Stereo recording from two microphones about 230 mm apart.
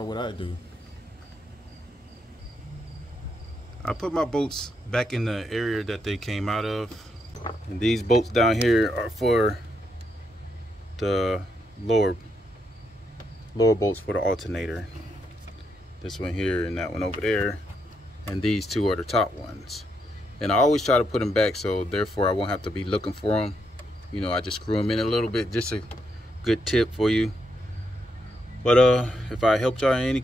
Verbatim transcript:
What I do? I put my boats back in the area that they came out of, and these boats down here are for the lower lower bolts for the alternator. This one here and that one over there, and these two are the top ones. And I always try to put them back, so therefore I won't have to be looking for them. You know, I just screw them in a little bit. Just a good tip for you. But uh if I helped y'all in any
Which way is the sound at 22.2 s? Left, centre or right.
Left.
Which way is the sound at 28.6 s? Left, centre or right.
Centre.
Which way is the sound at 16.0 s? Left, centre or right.
Centre.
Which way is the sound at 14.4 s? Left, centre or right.
Centre.